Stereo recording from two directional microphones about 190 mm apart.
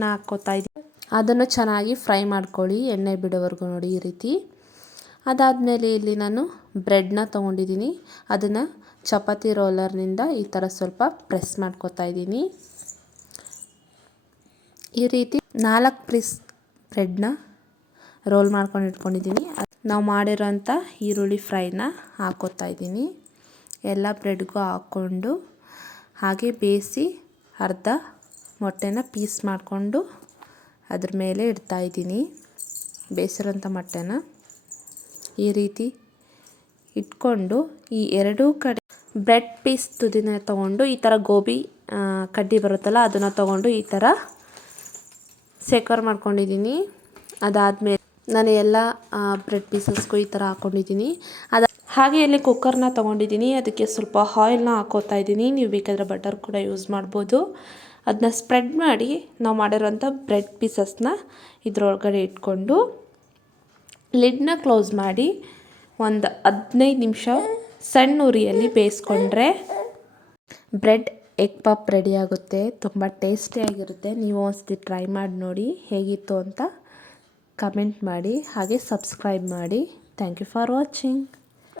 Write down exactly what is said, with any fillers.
ಹಾಕ್ಕೋತಾ ಇದ್ದೀನಿ. ಅದನ್ನು ಚೆನ್ನಾಗಿ ಫ್ರೈ ಮಾಡ್ಕೊಳ್ಳಿ ಎಣ್ಣೆ ಬಿಡೋವರೆಗೂ ನೋಡಿ ಈ ರೀತಿ. ಅದಾದಮೇಲೆ ಇಲ್ಲಿ ನಾನು ಬ್ರೆಡ್ನ ತೊಗೊಂಡಿದ್ದೀನಿ. ಅದನ್ನು ಚಪಾತಿ ರೋಲರ್ನಿಂದ ಈ ಥರ ಸ್ವಲ್ಪ ಪ್ರೆಸ್ ಮಾಡ್ಕೋತಾ ಇದ್ದೀನಿ. ಈ ರೀತಿ ನಾಲ್ಕು ಪೀಸ್ ಬ್ರೆಡ್ನ ರೋಲ್ ಮಾಡ್ಕೊಂಡು ಇಟ್ಕೊಂಡಿದ್ದೀನಿ. ನಾವು ಮಾಡಿರೋಂಥ ಈರುಳ್ಳಿ ಫ್ರೈನ ಹಾಕ್ಕೋತಾ ಇದ್ದೀನಿ. ಎಲ್ಲ ಬ್ರೆಡ್ಗೂ ಹಾಕ್ಕೊಂಡು ಹಾಗೆ ಬೇಯಿಸಿ ಅರ್ಧ ಮೊಟ್ಟೆನ ಪೀಸ್ ಮಾಡಿಕೊಂಡು ಅದ್ರ ಮೇಲೆ ಇಡ್ತಾಯಿದ್ದೀನಿ. ಬೇಯಿಸಿರೋಂಥ ಮೊಟ್ಟೆನ ಈ ರೀತಿ ಇಟ್ಕೊಂಡು ಈ ಎರಡೂ ಕಡೆ ಬ್ರೆಡ್ ಪೀಸ್ ತುದಿನ ತೊಗೊಂಡು ಈ ಥರ ಗೋಬಿ ಕಡ್ಡಿ ಬರುತ್ತಲ್ಲ ಅದನ್ನು ತೊಗೊಂಡು ಈ ಥರ ಸೆಕ್ಯೂರ್ ಮಾಡ್ಕೊಂಡಿದ್ದೀನಿ. ಅದಾದಮೇಲೆ ನಾನು ಎಲ್ಲ ಬ್ರೆಡ್ ಪೀಸಸ್ಗೂ ಈ ಥರ ಹಾಕ್ಕೊಂಡಿದ್ದೀನಿ. ಅದು ಹಾಗೆ ಇಲ್ಲಿ ಕುಕ್ಕರ್ನ ತೊಗೊಂಡಿದ್ದೀನಿ. ಅದಕ್ಕೆ ಸ್ವಲ್ಪ ಆಯಿಲ್ನ ಹಾಕ್ಕೋತಾ ಇದ್ದೀನಿ. ನೀವು ಬೇಕಾದರೆ ಬಟರ್ ಕೂಡ ಯೂಸ್ ಮಾಡ್ಬೋದು. ಅದನ್ನ ಸ್ಪ್ರೆಡ್ ಮಾಡಿ ನಾವು ಮಾಡಿರೋಂಥ ಬ್ರೆಡ್ ಪೀಸಸ್ನ ಇದ್ರೊಳಗಡೆ ಇಟ್ಕೊಂಡು ಲಿಡ್ನ ಕ್ಲೋಸ್ ಮಾಡಿ ಒಂದು ಹದಿನೈದು ನಿಮಿಷ ಸಣ್ಣ ಉರಿಯಲ್ಲಿ ಬೇಯಿಸ್ಕೊಂಡ್ರೆ ಬ್ರೆಡ್ ಎಗ್ ಪಪ್ ರೆಡಿ ಆಗುತ್ತೆ. ತುಂಬ ಟೇಸ್ಟಿಯಾಗಿರುತ್ತೆ. ನೀವು ಒಂದ್ಸತಿ ಟ್ರೈ ಮಾಡಿ ನೋಡಿ ಹೇಗಿತ್ತು ಅಂತ ಕಮೆಂಟ್ ಮಾಡಿ. ಹಾಗೆ ಸಬ್ಸ್ಕ್ರೈಬ್ ಮಾಡಿ. Thank you for watching.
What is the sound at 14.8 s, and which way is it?
A woman's voice, 20° left (ahead or behind).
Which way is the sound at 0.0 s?
10° left (ahead or behind).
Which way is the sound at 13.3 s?
25° left (ahead or behind).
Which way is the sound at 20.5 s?
5° left (ahead or behind).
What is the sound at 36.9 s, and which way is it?
Speech, 10° left (ahead or behind).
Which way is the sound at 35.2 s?
25° left (ahead or behind).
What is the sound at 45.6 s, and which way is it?
A woman's voice, 10° left (ahead or behind).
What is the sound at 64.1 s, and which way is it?
Speech, 5° left (ahead or behind).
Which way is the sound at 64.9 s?
10° left (ahead or behind).